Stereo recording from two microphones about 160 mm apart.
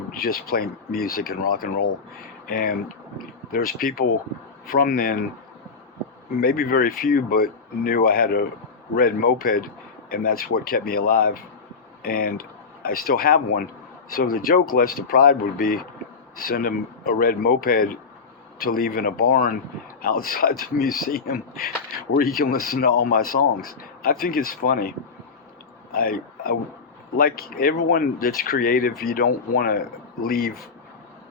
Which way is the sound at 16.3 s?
65° left (ahead or behind).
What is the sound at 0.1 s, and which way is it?
Speech, 70° left (ahead or behind).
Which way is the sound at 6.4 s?
65° left (ahead or behind).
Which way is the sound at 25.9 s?
65° left (ahead or behind).